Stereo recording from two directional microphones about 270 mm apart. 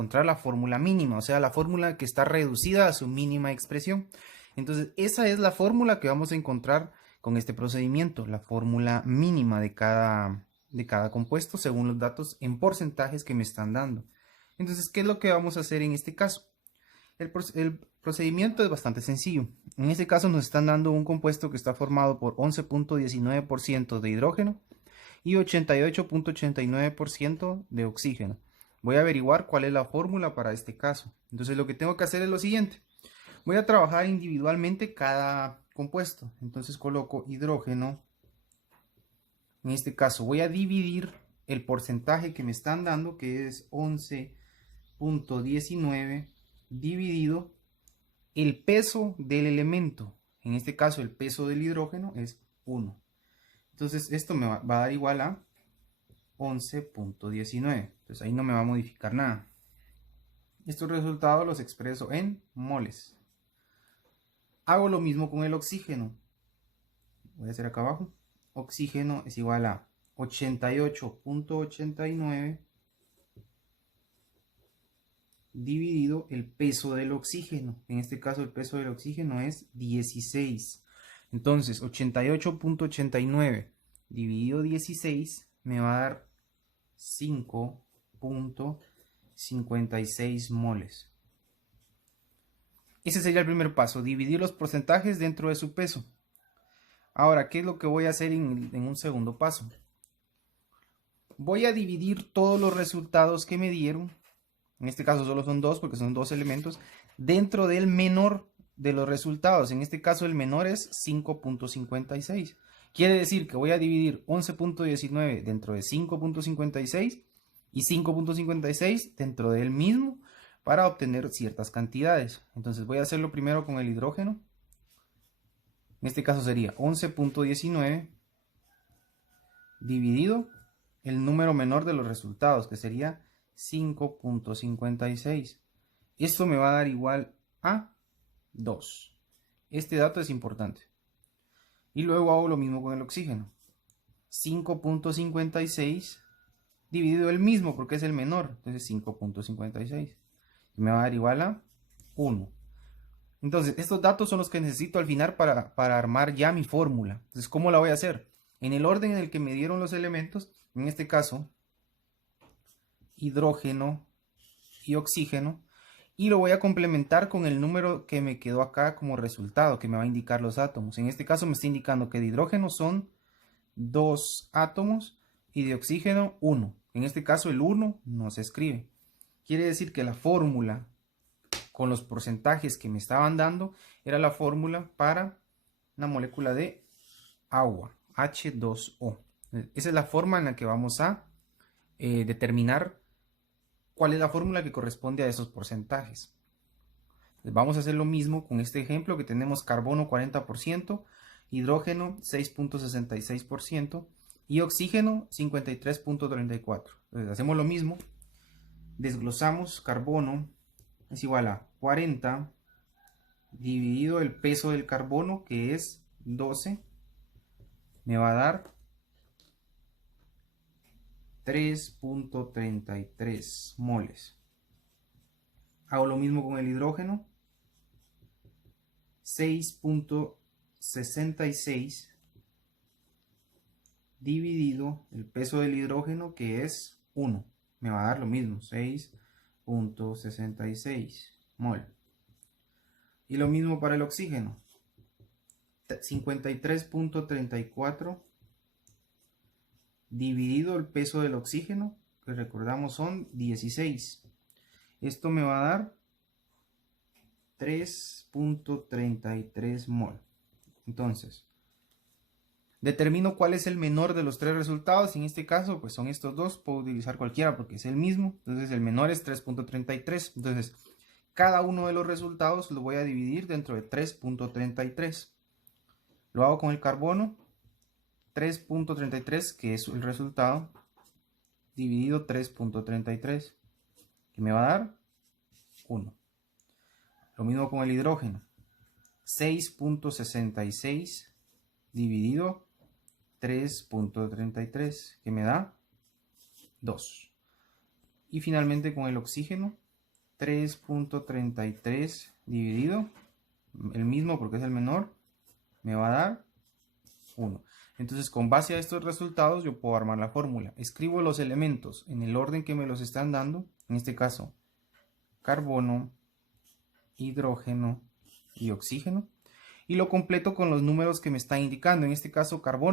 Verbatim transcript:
encontrar la fórmula mínima, o sea, la fórmula que está reducida a su mínima expresión. Entonces, esa es la fórmula que vamos a encontrar con este procedimiento, la fórmula mínima de cada, de cada compuesto según los datos en porcentajes que me están dando. Entonces, ¿qué es lo que vamos a hacer en este caso? El, el procedimiento es bastante sencillo. En este caso nos están dando un compuesto que está formado por once punto diecinueve por ciento de hidrógeno y ochenta y ocho punto ochenta y nueve por ciento de oxígeno. Voy a averiguar cuál es la fórmula para este caso. Entonces lo que tengo que hacer es lo siguiente. Voy a trabajar individualmente cada compuesto. Entonces coloco hidrógeno. En este caso voy a dividir el porcentaje que me están dando, que es once punto diecinueve, dividido el peso del elemento. En este caso el peso del hidrógeno es uno. Entonces esto me va, va a dar igual a once punto diecinueve. Entonces ahí no me va a modificar nada. Estos resultados los expreso en moles. Hago lo mismo con el oxígeno. Voy a hacer acá abajo. Oxígeno es igual a ochenta y ocho punto ochenta y nueve dividido el peso del oxígeno. En este caso el peso del oxígeno es dieciséis. Entonces ochenta y ocho punto ochenta y nueve dividido dieciséis me va a dar cinco punto cincuenta y seis moles. Ese sería el primer paso, dividir los porcentajes dentro de su peso. Ahora, ¿qué es lo que voy a hacer en, en un segundo paso? Voy a dividir todos los resultados que me dieron, en este caso solo son dos porque son dos elementos, dentro del menor de los resultados. En este caso el menor es cinco punto cincuenta y seis. Quiere decir que voy a dividir once punto diecinueve dentro de cinco punto cincuenta y seis y cinco punto cincuenta y seis dentro del mismo para obtener ciertas cantidades. Entonces voy a hacerlo primero con el hidrógeno. En este caso sería once punto diecinueve dividido el número menor de los resultados, que sería cinco punto cincuenta y seis. Esto me va a dar igual a dos. Este dato es importante. Y luego hago lo mismo con el oxígeno. cinco punto cincuenta y seis dividido el mismo porque es el menor. Entonces cinco punto cincuenta y seis. Me va a dar igual a uno. Entonces estos datos son los que necesito al final para, para armar ya mi fórmula. Entonces, ¿cómo la voy a hacer? En el orden en el que me dieron los elementos, en este caso, hidrógeno y oxígeno. Y lo voy a complementar con el número que me quedó acá como resultado, que me va a indicar los átomos. En este caso me está indicando que de hidrógeno son dos átomos y de oxígeno uno. En este caso el uno no se escribe. Quiere decir que la fórmula con los porcentajes que me estaban dando, era la fórmula para una molécula de agua, H dos O. Esa es la forma en la que vamos a eh, determinar cuál es la fórmula que corresponde a esos porcentajes. Entonces, vamos a hacer lo mismo con este ejemplo que tenemos carbono cuarenta por ciento, hidrógeno seis punto sesenta y seis por ciento y oxígeno cincuenta y tres punto treinta y cuatro por ciento. Entonces hacemos lo mismo, desglosamos carbono es igual a cuarenta dividido el peso del carbono, que es doce, me va a dar tres punto treinta y tres moles. Hago lo mismo con el hidrógeno, seis punto sesenta y seis dividido el peso del hidrógeno, que es uno, me va a dar lo mismo, seis punto sesenta y seis mol. Y lo mismo para el oxígeno, cincuenta y tres punto treinta y cuatro dividido el peso del oxígeno, que recordamos son dieciséis. Esto me va a dar tres punto treinta y tres mol. Entonces, determino cuál es el menor de los tres resultados. En este caso, pues son estos dos. Puedo utilizar cualquiera porque es el mismo. Entonces, el menor es tres punto treinta y tres. Entonces, cada uno de los resultados lo voy a dividir dentro de tres punto treinta y tres. Lo hago con el carbono. tres punto treinta y tres, que es el resultado, dividido tres punto treinta y tres, que me va a dar uno. Lo mismo con el hidrógeno. seis punto sesenta y seis dividido tres punto treinta y tres, que me da dos. Y finalmente con el oxígeno, tres punto treinta y tres dividido, el mismo porque es el menor, me va a dar uno. Entonces, con base a estos resultados, yo puedo armar la fórmula. Escribo los elementos en el orden que me los están dando. En este caso, carbono, hidrógeno y oxígeno. Y lo completo con los números que me están indicando. En este caso, carbono.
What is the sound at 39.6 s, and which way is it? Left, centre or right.
Speech, right.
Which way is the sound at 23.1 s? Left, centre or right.
Right.